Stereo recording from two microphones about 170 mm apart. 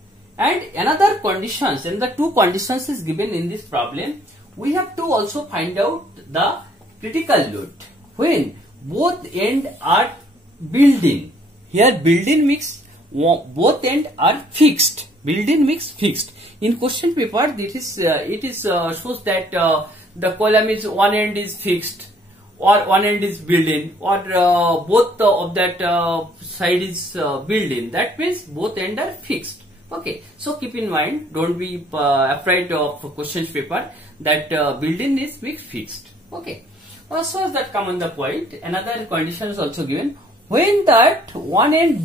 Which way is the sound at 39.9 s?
25° right (ahead or behind).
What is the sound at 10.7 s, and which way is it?
Speech, 10° right (ahead or behind).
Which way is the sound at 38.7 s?
10° right (ahead or behind).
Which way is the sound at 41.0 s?
30° right (ahead or behind).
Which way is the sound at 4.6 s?
20° right (ahead or behind).